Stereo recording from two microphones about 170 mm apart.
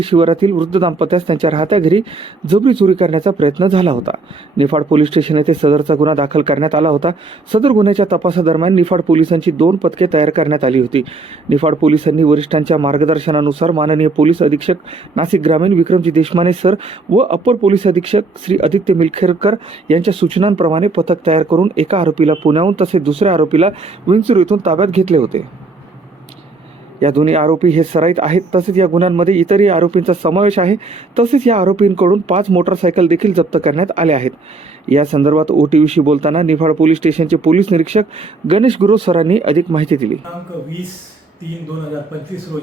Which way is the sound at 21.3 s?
30° right (ahead or behind).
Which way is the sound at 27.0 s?
35° right (ahead or behind).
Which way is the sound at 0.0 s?
30° right (ahead or behind).